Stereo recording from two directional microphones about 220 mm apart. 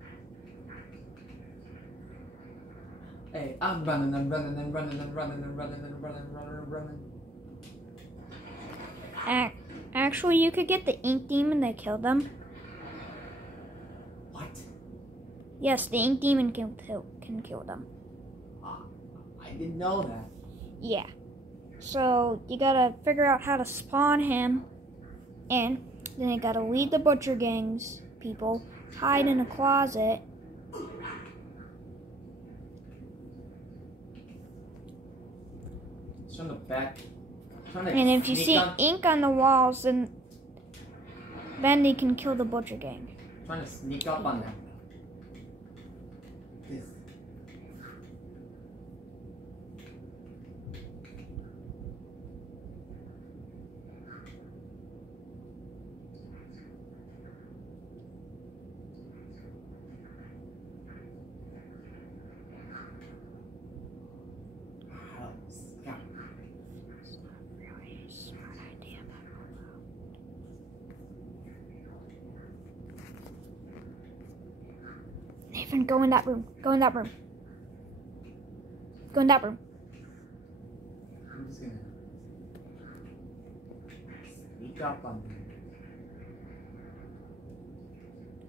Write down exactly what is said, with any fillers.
Hey, I'm running and running and running and running and running and running and running and running. Actually, you could get the ink demon that killed them. What? Yes, the ink demon can kill, can kill them. Uh, I didn't know that. Yeah. So, you gotta figure out how to spawn him. And then you gotta lead the butcher gangs people, hide in a closet. On the back. And if you see on... ink on the walls, then then they can kill the butcher gang. I'm trying to sneak up on them. This. Nathan, go in that room. Go in that room. Go in that room. I'm just gonna sneak up on them.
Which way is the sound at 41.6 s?
10° right (ahead or behind).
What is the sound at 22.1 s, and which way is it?
Speech, 10° right (ahead or behind).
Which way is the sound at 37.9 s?
10° right (ahead or behind).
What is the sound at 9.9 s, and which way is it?
Speech, 10° right (ahead or behind).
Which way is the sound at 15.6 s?
10° right (ahead or behind).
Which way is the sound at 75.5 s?
15° right (ahead or behind).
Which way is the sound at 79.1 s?
15° right (ahead or behind).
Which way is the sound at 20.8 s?
15° right (ahead or behind).